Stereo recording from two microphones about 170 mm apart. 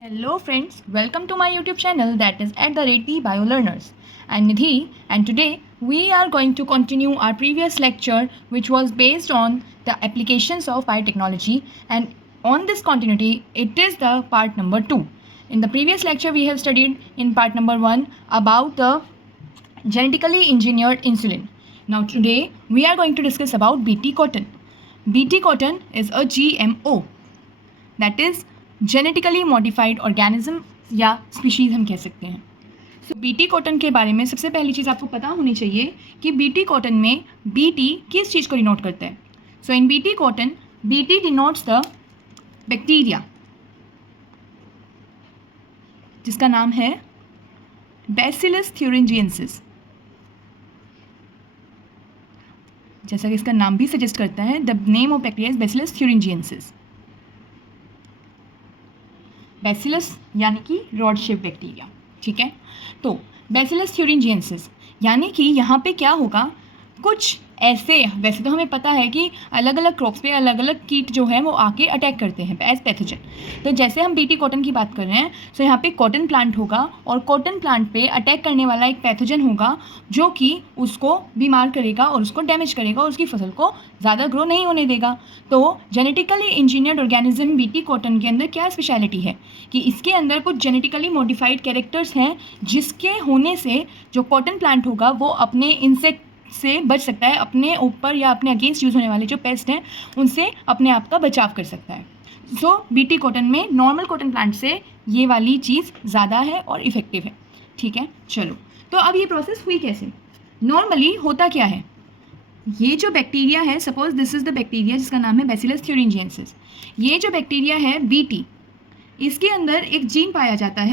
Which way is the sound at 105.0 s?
35° right (ahead or behind).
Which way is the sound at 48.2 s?
50° right (ahead or behind).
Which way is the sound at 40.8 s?
15° right (ahead or behind).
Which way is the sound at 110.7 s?
45° right (ahead or behind).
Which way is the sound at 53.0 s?
55° right (ahead or behind).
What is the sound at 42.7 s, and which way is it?
Speech, 50° right (ahead or behind).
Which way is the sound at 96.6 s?
45° right (ahead or behind).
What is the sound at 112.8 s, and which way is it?
A woman's voice, 65° right (ahead or behind).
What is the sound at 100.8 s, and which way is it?
A woman's voice, 40° right (ahead or behind).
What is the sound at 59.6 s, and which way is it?
A woman's voice, 30° right (ahead or behind).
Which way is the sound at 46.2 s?
55° right (ahead or behind).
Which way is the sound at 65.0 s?
45° right (ahead or behind).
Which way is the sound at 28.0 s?
55° right (ahead or behind).